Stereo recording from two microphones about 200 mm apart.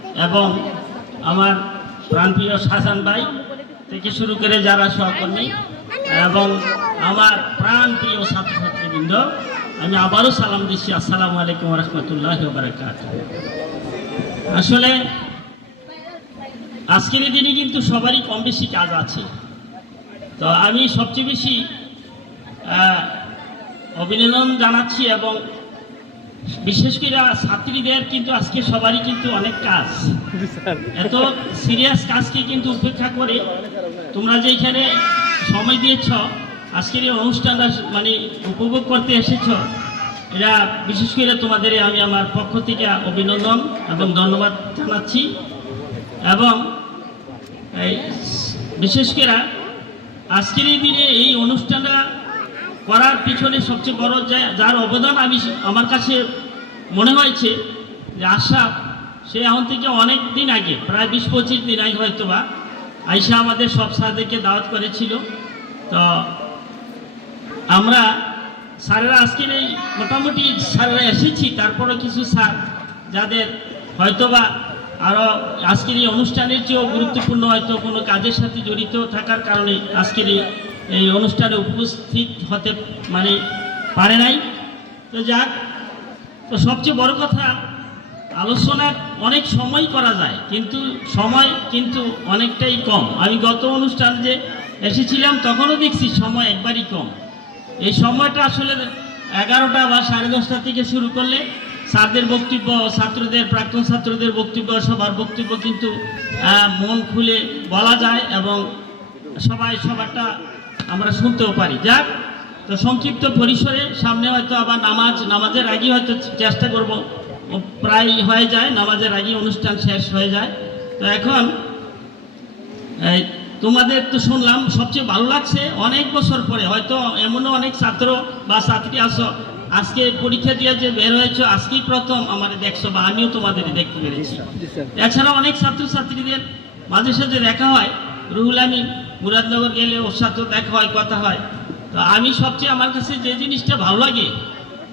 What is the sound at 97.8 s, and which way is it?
A man's voice, 30° right (ahead or behind).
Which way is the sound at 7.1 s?
30° right (ahead or behind).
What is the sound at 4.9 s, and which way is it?
Speech, 50° left (ahead or behind).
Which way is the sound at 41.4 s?
30° right (ahead or behind).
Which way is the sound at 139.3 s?
30° right (ahead or behind).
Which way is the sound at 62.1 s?
30° right (ahead or behind).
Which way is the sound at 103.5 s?
30° right (ahead or behind).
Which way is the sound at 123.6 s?
30° right (ahead or behind).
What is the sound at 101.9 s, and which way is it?
A man's voice, 30° right (ahead or behind).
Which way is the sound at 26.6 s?
30° right (ahead or behind).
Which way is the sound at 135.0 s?
30° right (ahead or behind).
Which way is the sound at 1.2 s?
25° right (ahead or behind).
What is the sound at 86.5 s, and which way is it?
A man's voice, 30° right (ahead or behind).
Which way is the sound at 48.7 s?
30° right (ahead or behind).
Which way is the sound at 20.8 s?
30° right (ahead or behind).